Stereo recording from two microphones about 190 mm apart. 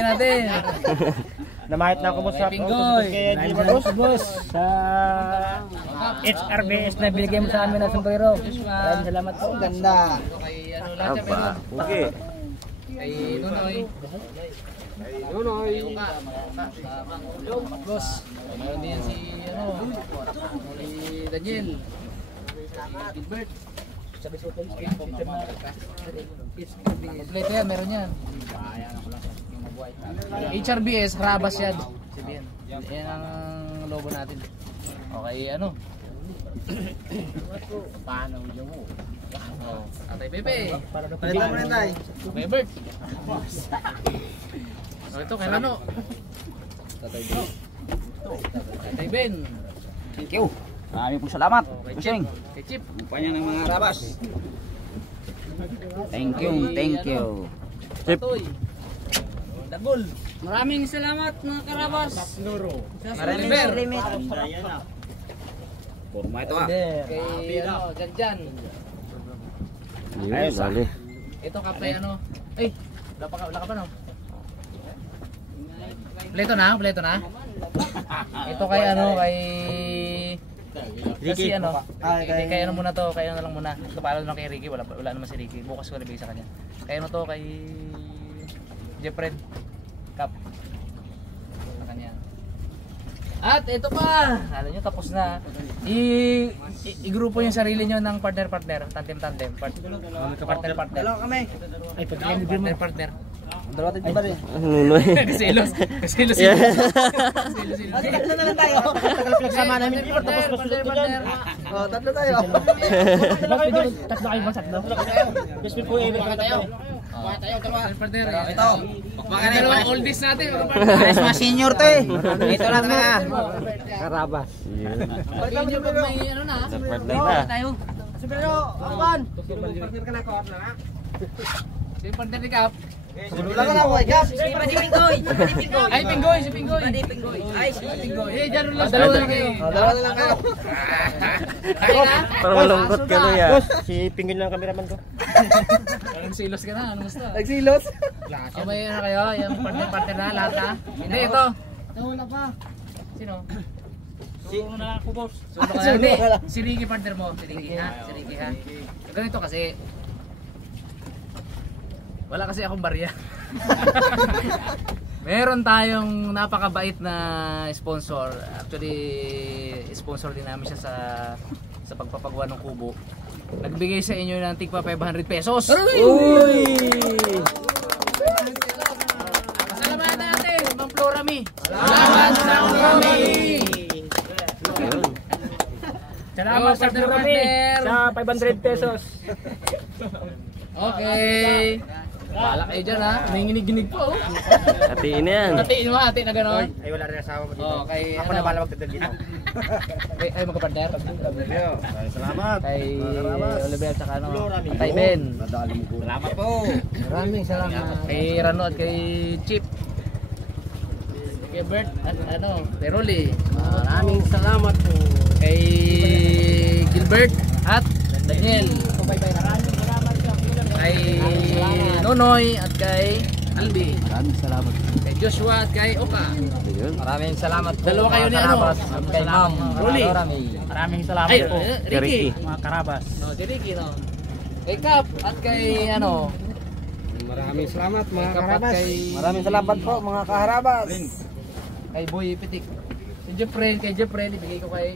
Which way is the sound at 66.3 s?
55° right (ahead or behind).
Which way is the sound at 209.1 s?
60° left (ahead or behind).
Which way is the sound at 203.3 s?
10° left (ahead or behind).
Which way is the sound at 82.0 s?
35° right (ahead or behind).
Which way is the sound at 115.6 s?
25° right (ahead or behind).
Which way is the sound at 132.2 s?
60° right (ahead or behind).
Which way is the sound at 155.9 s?
65° right (ahead or behind).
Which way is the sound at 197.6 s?
35° left (ahead or behind).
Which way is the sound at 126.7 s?
5° left (ahead or behind).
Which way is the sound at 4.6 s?
20° right (ahead or behind).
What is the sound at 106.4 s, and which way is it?
Speech, 5° right (ahead or behind).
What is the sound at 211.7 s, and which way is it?
Speech, 40° left (ahead or behind).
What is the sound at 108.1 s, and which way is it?
Speech, 35° left (ahead or behind).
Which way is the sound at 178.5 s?
70° right (ahead or behind).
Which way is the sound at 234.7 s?
25° left (ahead or behind).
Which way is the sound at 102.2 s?
55° left (ahead or behind).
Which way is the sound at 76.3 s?
65° right (ahead or behind).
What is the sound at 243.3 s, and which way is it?
Speech, 20° right (ahead or behind).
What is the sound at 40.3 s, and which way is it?
Speech, 65° right (ahead or behind).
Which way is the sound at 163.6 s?
20° left (ahead or behind).